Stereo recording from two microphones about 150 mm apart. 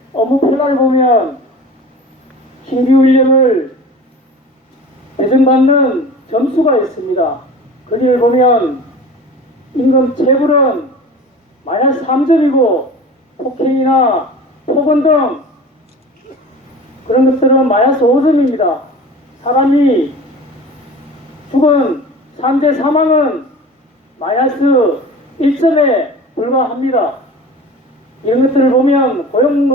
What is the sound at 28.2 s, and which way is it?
A man's voice, 45° left (ahead or behind).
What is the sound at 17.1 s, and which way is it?
A man's voice, 50° left (ahead or behind).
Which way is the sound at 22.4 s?
40° left (ahead or behind).